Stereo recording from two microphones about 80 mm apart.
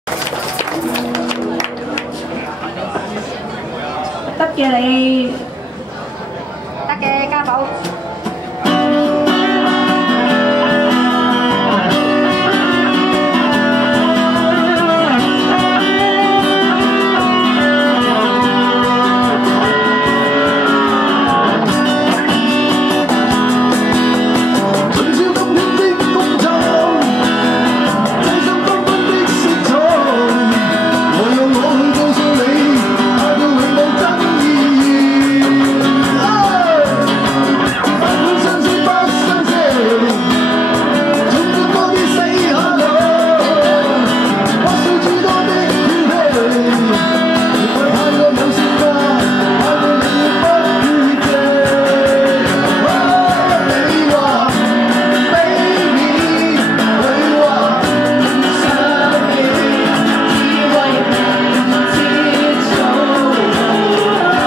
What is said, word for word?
得嘅你，得嘅家寶。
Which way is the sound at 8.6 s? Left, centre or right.
Centre.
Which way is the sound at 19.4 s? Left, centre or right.
Centre.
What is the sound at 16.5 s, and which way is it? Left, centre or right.
Music, centre.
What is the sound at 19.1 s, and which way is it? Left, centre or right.
Music, left.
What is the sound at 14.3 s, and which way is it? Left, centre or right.
Music, centre.